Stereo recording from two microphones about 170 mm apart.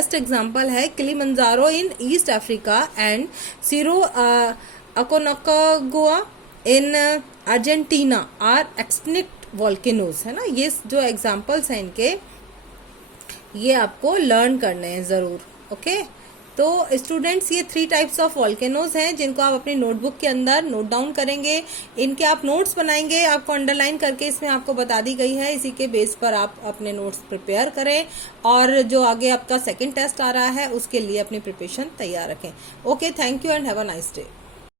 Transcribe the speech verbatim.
First example है Kilimanjaro in east Africa and sero अकोनकागुआ in Argentina are extinct volcanoes, है ना। ये जो एग्जाम्पल्स हैं इनके, ये आपको लर्न करने हैं जरूर। ओके, तो स्टूडेंट्स ये थ्री टाइप्स ऑफ वॉल्केनोज हैं जिनको आप अपनी नोटबुक के अंदर नोट डाउन करेंगे। इनके आप नोट्स बनाएंगे, आपको अंडरलाइन करके इसमें आपको बता दी गई है, इसी के बेस पर आप अपने नोट्स प्रिपेयर करें और जो आगे आपका सेकंड टेस्ट आ रहा है उसके लिए अपनी प्रिपरेशन तैयार रखें। Okay, thank you and have a nice day.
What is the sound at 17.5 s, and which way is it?
A woman's voice, 50° right (ahead or behind).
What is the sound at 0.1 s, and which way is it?
A woman's voice, 50° right (ahead or behind).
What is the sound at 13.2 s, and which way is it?
A woman's voice, 50° right (ahead or behind).